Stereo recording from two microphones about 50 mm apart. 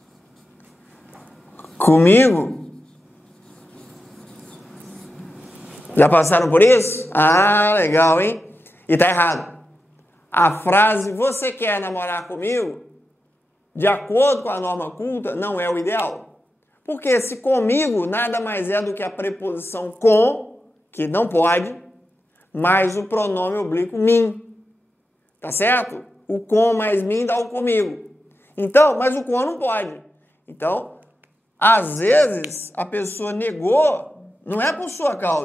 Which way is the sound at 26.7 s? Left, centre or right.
Left.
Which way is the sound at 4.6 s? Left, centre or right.
Centre.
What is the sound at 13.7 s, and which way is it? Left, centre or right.
A man's voice, left.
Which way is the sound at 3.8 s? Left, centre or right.
Centre.